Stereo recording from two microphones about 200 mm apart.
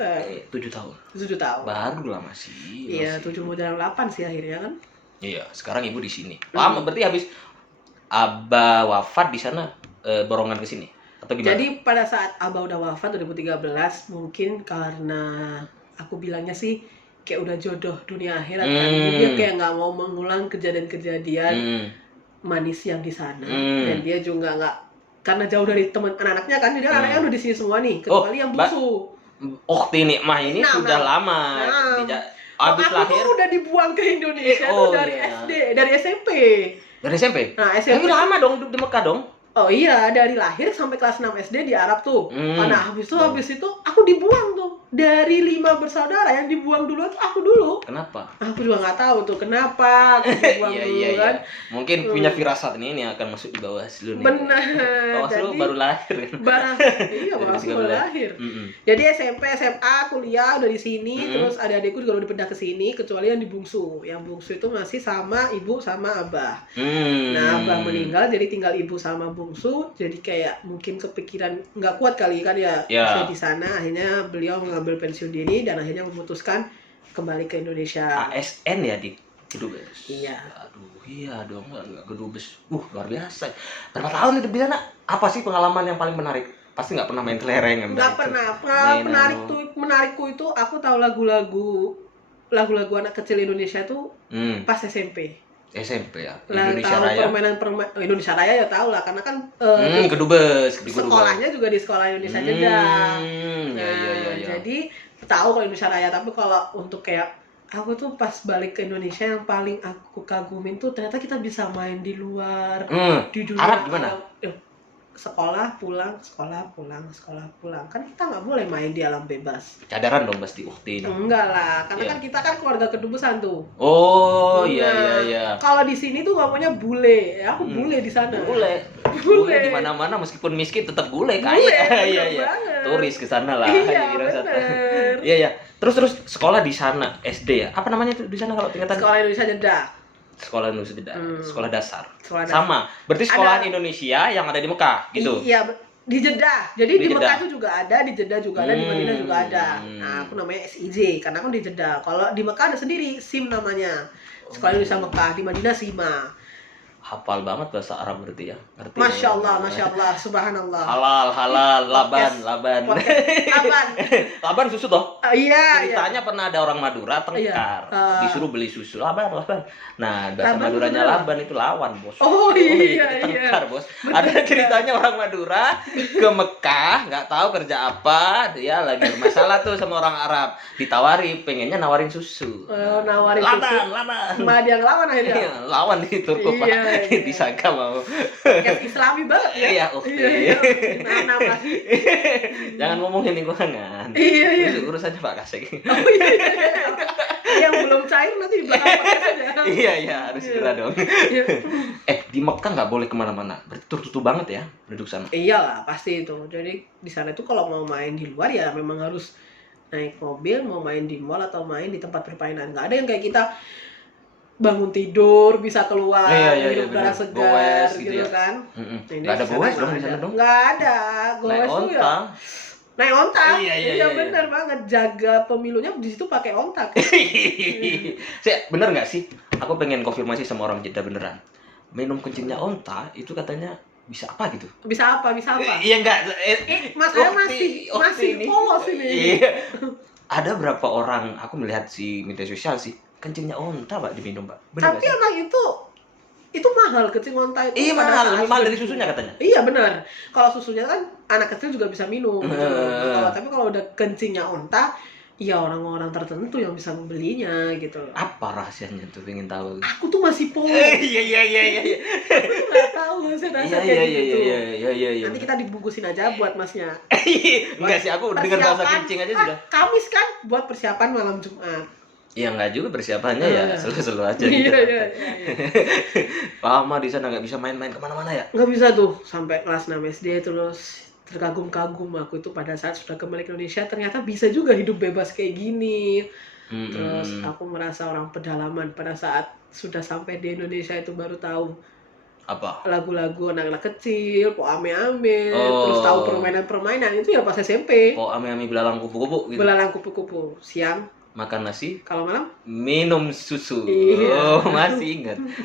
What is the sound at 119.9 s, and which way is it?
Speech, centre (ahead or behind).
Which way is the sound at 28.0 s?
5° left (ahead or behind).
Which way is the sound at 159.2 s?
60° left (ahead or behind).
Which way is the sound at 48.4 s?
55° left (ahead or behind).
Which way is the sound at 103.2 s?
Centre (ahead or behind).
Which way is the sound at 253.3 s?
55° left (ahead or behind).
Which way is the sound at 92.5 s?
55° left (ahead or behind).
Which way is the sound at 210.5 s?
55° left (ahead or behind).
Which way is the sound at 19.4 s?
55° left (ahead or behind).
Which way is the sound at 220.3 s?
55° left (ahead or behind).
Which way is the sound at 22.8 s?
55° left (ahead or behind).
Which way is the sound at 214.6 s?
55° left (ahead or behind).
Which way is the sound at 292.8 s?
55° left (ahead or behind).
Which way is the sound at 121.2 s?
55° left (ahead or behind).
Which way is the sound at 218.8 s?
5° left (ahead or behind).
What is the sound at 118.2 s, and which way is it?
A woman's voice, 55° left (ahead or behind).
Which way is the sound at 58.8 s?
55° left (ahead or behind).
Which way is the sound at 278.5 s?
55° left (ahead or behind).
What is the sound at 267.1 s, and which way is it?
Speech, centre (ahead or behind).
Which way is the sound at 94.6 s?
55° left (ahead or behind).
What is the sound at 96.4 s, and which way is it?
Speech, 55° left (ahead or behind).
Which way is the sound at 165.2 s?
55° left (ahead or behind).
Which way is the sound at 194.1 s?
60° left (ahead or behind).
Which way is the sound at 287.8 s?
55° left (ahead or behind).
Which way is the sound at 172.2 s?
55° left (ahead or behind).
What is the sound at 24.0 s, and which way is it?
A man's voice, 55° left (ahead or behind).